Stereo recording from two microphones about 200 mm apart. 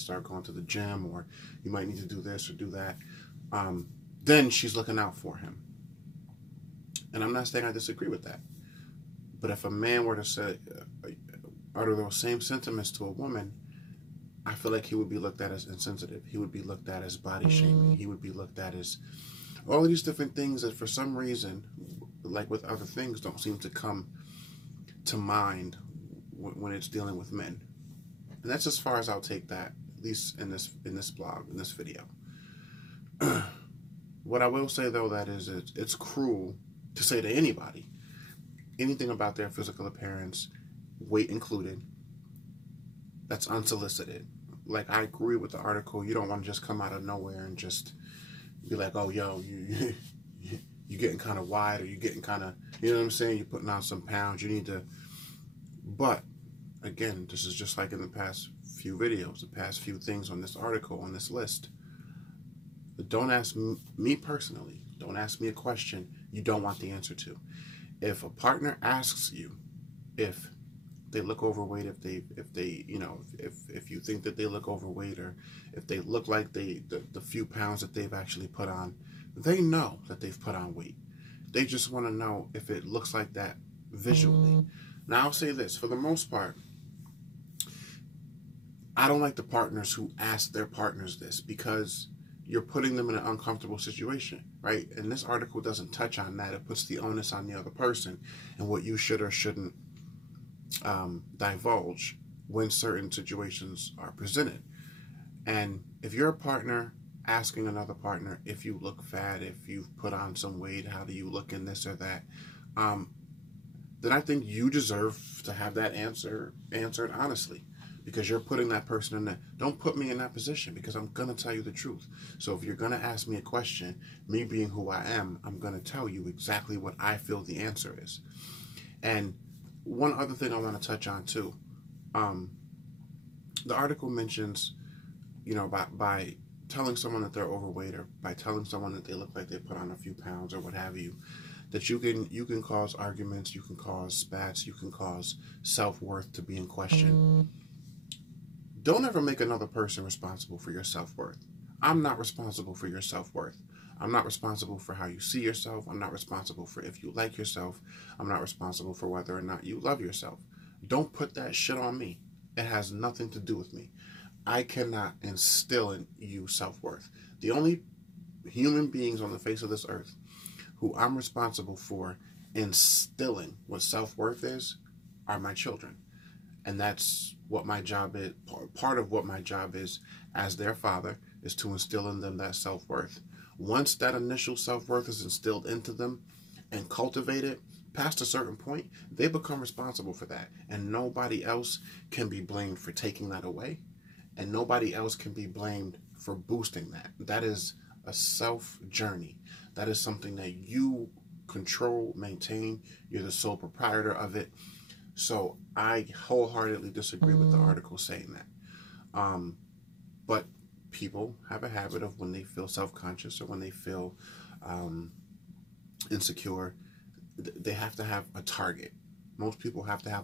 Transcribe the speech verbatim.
start going to the gym, or you might need to do this or do that, um, then she's looking out for him. And I'm not saying I disagree with that. But if a man were to say, uh, utter those same sentiments to a woman, I feel like he would be looked at as insensitive. He would be looked at as body shaming. He would be looked at as all of these different things that for some reason, like with other things, don't seem to come to mind when it's dealing with men. And that's as far as I'll take that, at least in this in this blog, in this video. What I will say, though, that is it, it's cruel to say to anybody anything about their physical appearance, weight included, that's unsolicited. Like, I agree with the article. You don't want to just come out of nowhere and just be like, oh, yo, you, you, you're getting kind of wide, or you're getting kind of, you know what I'm saying? You're putting on some pounds. You need to, but again, this is just like in the past few videos, the past few things on this article, on this list. Don't ask me personally. Don't ask me a question you don't want the answer to. If a partner asks you if they look overweight, if they, if they, you know, if if you think that they look overweight, or if they look like they, the, the few pounds that they've actually put on, they know that they've put on weight. They just want to know if it looks like that visually. Mm. Now, I'll say this, for the most part, I don't like the partners who ask their partners this, because you're putting them in an uncomfortable situation, right? And this article doesn't touch on that. It puts the onus on the other person and what you should or shouldn't um, divulge when certain situations are presented. And if you're a partner asking another partner if you look fat, if you've put on some weight, how do you look in this or that, um, then I think you deserve to have that answer answered honestly. Because you're putting that person in that. Don't put me in that position, because I'm going to tell you the truth. So if you're going to ask me a question, me being who I am, I'm going to tell you exactly what I feel the answer is. And one other thing I want to touch on too. Um, the article mentions, you know, by, by telling someone that they're overweight, or by telling someone that they look like they put on a few pounds or what have you, that you can you can cause arguments, you can cause spats, you can cause self-worth to be in question. Mm. Don't ever make another person responsible for your self-worth. I'm not responsible for your self-worth. I'm not responsible for how you see yourself. I'm not responsible for if you like yourself. I'm not responsible for whether or not you love yourself. Don't put that shit on me. It has nothing to do with me. I cannot instill in you self-worth. The only human beings on the face of this earth who I'm responsible for instilling what self-worth is are my children. And that's what my job is. Part of what my job is as their father is to instill in them that self-worth. Once that initial self-worth is instilled into them and cultivated past a certain point, they become responsible for that. And nobody else can be blamed for taking that away. And nobody else can be blamed for boosting that. That is a self-journey. That is something that you control, maintain. You're the sole proprietor of it. So I wholeheartedly disagree with the article saying that. Um, but people have a habit of, when they feel self-conscious or when they feel um, insecure, they have to have a target. Most people have to have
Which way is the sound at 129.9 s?
20° left (ahead or behind).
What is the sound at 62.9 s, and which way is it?
Speech, 20° left (ahead or behind).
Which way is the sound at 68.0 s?
20° left (ahead or behind).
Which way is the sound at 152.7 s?
20° left (ahead or behind).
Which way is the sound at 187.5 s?
15° left (ahead or behind).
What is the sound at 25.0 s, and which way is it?
Speech, 20° left (ahead or behind).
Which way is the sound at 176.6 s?
20° left (ahead or behind).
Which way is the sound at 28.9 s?
15° left (ahead or behind).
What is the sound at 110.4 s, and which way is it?
Speech, 20° left (ahead or behind).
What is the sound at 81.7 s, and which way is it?
Speech, 20° left (ahead or behind).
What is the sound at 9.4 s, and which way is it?
Speech, 20° left (ahead or behind).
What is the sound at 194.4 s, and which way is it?
Speech, 15° left (ahead or behind).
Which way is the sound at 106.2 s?
20° left (ahead or behind).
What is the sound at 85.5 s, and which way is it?
Speech, 35° left (ahead or behind).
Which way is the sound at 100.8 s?
20° left (ahead or behind).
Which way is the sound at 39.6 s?
20° left (ahead or behind).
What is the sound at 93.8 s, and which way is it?
Speech, 15° left (ahead or behind).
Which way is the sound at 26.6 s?
20° left (ahead or behind).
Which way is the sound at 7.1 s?
20° left (ahead or behind).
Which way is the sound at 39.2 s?
40° left (ahead or behind).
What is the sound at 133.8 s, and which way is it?
Speech, 20° left (ahead or behind).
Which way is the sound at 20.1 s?
20° left (ahead or behind).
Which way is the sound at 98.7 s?
20° left (ahead or behind).